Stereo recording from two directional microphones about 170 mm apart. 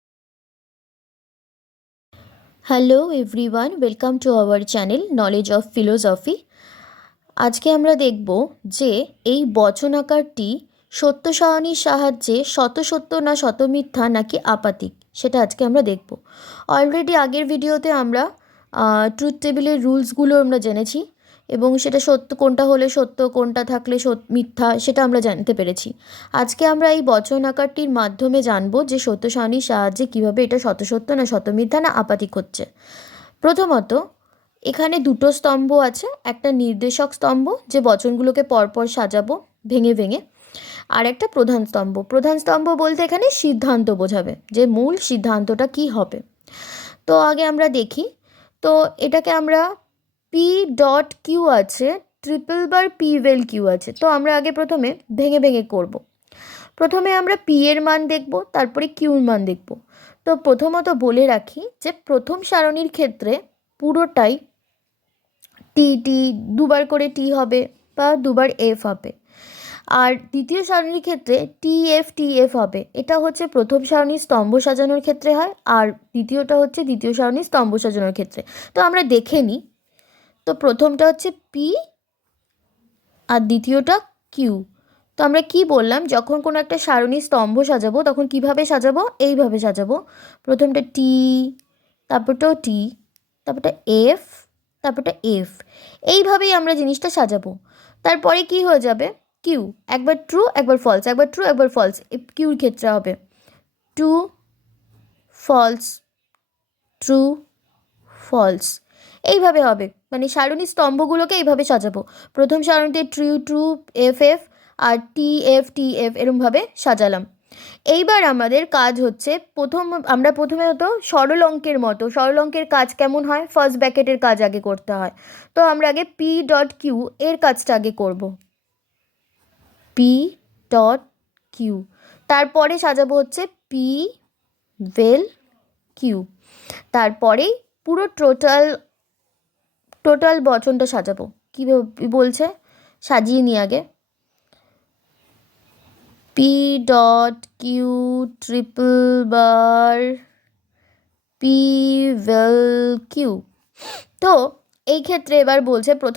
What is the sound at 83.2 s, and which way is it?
A woman's voice, 20° left (ahead or behind).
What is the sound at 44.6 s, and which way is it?
A woman's voice, 15° left (ahead or behind).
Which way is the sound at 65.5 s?
15° left (ahead or behind).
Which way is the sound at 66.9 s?
15° left (ahead or behind).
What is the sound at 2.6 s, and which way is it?
A woman's voice, 25° left (ahead or behind).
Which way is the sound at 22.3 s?
20° left (ahead or behind).